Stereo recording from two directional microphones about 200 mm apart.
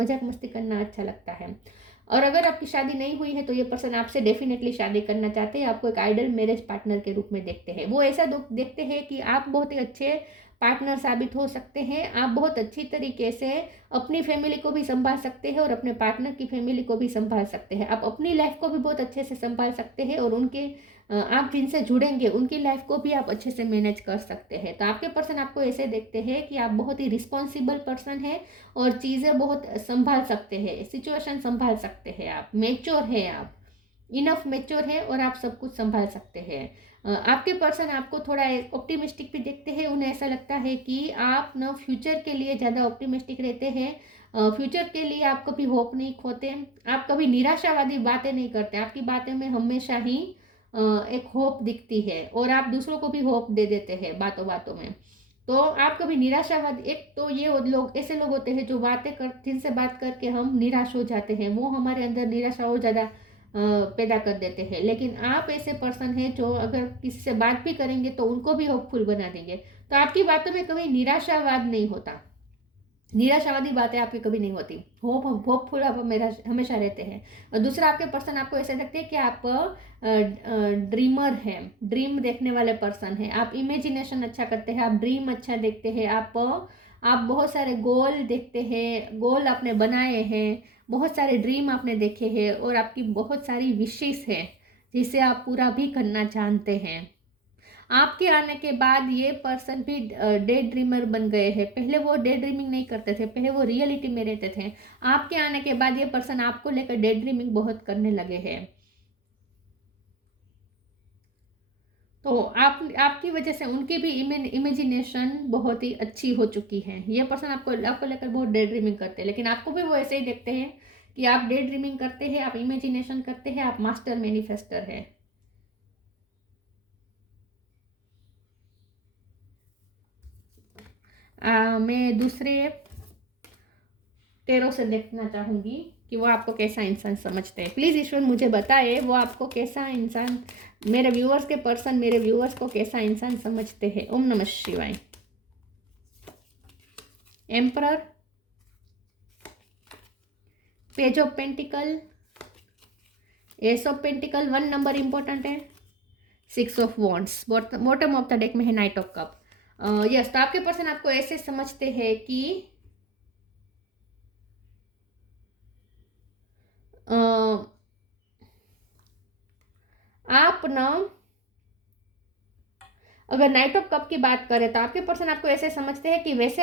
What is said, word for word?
मजाक मस्ती करना अच्छा लगता है। और अगर आपकी शादी नहीं हुई है तो ये पर्सन आपसे डेफिनेटली शादी करना चाहते हैं, आपको एक आइडल मैरिज पार्टनर के रूप में देखते हैं। वो ऐसा देखते हैं कि आप बहुत ही अच्छे पार्टनर साबित हो सकते हैं, आप बहुत अच्छी तरीके से अपनी फैमिली को भी संभाल सकते हैं और अपने पार्टनर की फैमिली को भी संभाल सकते हैं। आप अपनी लाइफ को भी बहुत अच्छे से संभाल सकते हैं और उनके आप जिनसे जुड़ेंगे उनकी लाइफ को भी आप अच्छे से मैनेज कर सकते हैं। तो आपके पर्सन आपको ऐसे देखते हैं कि आप बहुत ही रिस्पॉन्सिबल पर्सन हैं और चीज़ें बहुत संभाल सकते हैं, सिचुएशन संभाल सकते हैं, आप मैच्योर हैं, आप इनफ मैच्योर है और आप सब कुछ संभाल सकते हैं। आपके पर्सन आपको थोड़ा ऑप्टिमिस्टिक भी देखते हैं, उन्हें ऐसा लगता है कि आप न फ्यूचर के लिए ज़्यादा ऑप्टिमिस्टिक रहते हैं, फ्यूचर के लिए आप कभी होप नहीं खोते, आप कभी निराशावादी बातें नहीं करते, आपकी बातें में हमेशा ही एक होप दिखती है और आप दूसरों को भी होप दे देते हैं बातों बातों में। तो आप कभी निराशावादी, एक तो ये लोग ऐसे लोग होते हैं जो बातें कर जिनसे बात करके हम निराश हो जाते हैं, वो हमारे अंदर निराशा और ज़्यादा पैदा कर देते हैं। लेकिन आप ऐसे पर्सन हैं जो अगर किसी से बात भी करेंगे तो उनको भी होपफुल बना देंगे। तो आपकी बातों में कभी निराशावाद नहीं होता, निराशावादी बातें आपकी कभी नहीं होती, होप होपफुल आप हमेशा रहते हैं। और दूसरा, आपके पर्सन आपको ऐसे लगते हैं कि आप ड्रीमर हैं, ड्रीम देखने वाले पर्सन हैं, आप इमेजिनेशन अच्छा करते हैं, आप ड्रीम अच्छा देखते हैं, आप आप बहुत सारे गोल देखते हैं, गोल आपने बनाए हैं, बहुत सारे ड्रीम आपने देखे हैं और आपकी बहुत सारी विशेष है जिसे आप पूरा भी करना चाहते हैं। आपके आने के बाद ये पर्सन भी डे ड्रीमर बन गए हैं। पहले वो डे ड्रीमिंग नहीं करते थे, पहले वो रियलिटी में रहते थे। आपके आने के बाद ये पर्सन आपको लेकर डे ड्रीमिंग बहुत करने लगे हैं। तो आप आपकी वजह से उनकी भी इमेजिनेशन बहुत ही अच्छी हो चुकी है। ये पर्सन आपको आपको लेकर बहुत डे ड्रीमिंग करते हैं, लेकिन आपको भी वो ऐसे ही देखते हैं कि आप डे ड्रीमिंग करते हैं, आप इमेजिनेशन करते हैं, आप मास्टर मैनिफेस्टर है। आ, मैं दूसरे टेरो से देखना चाहूँगी कि वो आपको कैसा इंसान समझते हैं। प्लीज़ ईश्वर मुझे बताए वो आपको कैसा इंसान, मेरे व्यूअर्स के पर्सन मेरे व्यूअर्स को कैसा इंसान समझते हैं। ओम नमः शिवाय। Emperor, page of pentacle, S of pentacle, one number important है, six of wands, bottom of the deck में है night of cup. Yes uh, तो आपके पर्सन आपको ऐसे समझते हैं कि uh, आप ना, अगर नाइट ऑफ कप की बात करें तो आपके पर्सन आपको ऐसे समझते हैं कि वैसे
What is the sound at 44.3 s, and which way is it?
A woman's voice, 45° right (ahead or behind).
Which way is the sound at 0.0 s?
40° right (ahead or behind).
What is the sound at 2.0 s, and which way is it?
A woman's voice, 40° right (ahead or behind).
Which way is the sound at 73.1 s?
45° right (ahead or behind).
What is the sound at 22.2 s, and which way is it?
A woman's voice, 45° right (ahead or behind).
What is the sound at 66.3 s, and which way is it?
A woman's voice, 45° right (ahead or behind).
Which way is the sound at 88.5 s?
45° right (ahead or behind).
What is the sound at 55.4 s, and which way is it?
A woman's voice, 45° right (ahead or behind).